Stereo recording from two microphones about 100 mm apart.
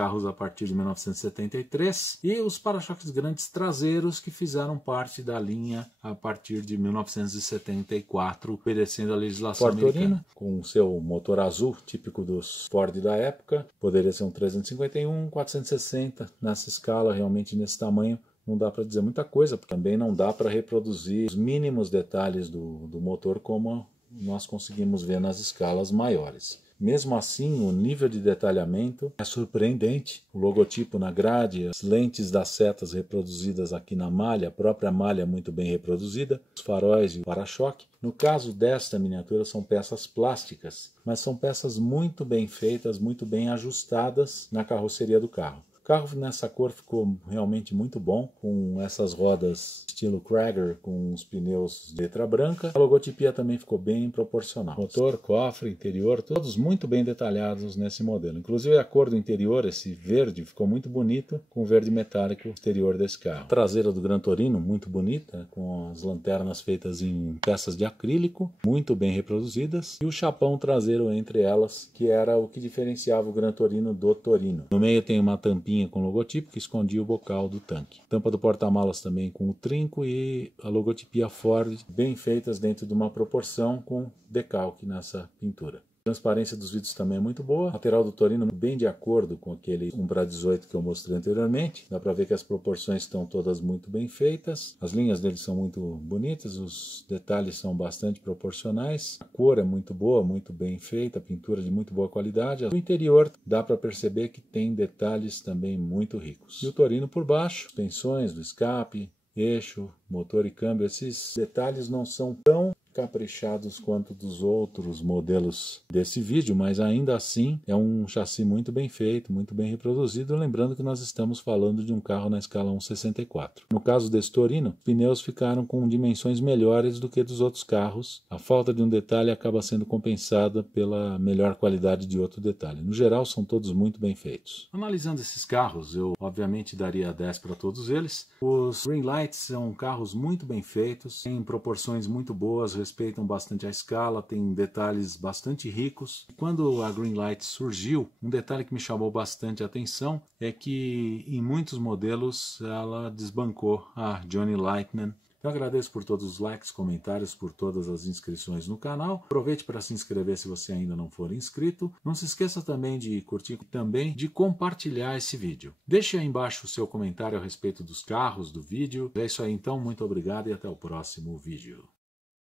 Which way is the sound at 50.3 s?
25° left (ahead or behind).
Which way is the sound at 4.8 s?
20° left (ahead or behind).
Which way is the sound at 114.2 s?
20° left (ahead or behind).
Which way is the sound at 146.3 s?
5° right (ahead or behind).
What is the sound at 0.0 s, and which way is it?
Speech, 20° left (ahead or behind).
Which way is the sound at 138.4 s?
25° left (ahead or behind).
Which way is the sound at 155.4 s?
20° left (ahead or behind).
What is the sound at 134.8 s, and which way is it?
Speech, 15° left (ahead or behind).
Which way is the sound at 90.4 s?
35° left (ahead or behind).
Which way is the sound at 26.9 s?
20° left (ahead or behind).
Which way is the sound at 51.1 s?
15° left (ahead or behind).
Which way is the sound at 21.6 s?
10° left (ahead or behind).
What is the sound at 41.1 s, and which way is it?
Speech, 25° left (ahead or behind).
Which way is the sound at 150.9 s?
Centre (ahead or behind).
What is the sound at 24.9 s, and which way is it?
Speech, 30° left (ahead or behind).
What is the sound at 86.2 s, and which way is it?
Speech, 20° left (ahead or behind).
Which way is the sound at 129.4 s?
Centre (ahead or behind).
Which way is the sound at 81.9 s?
25° left (ahead or behind).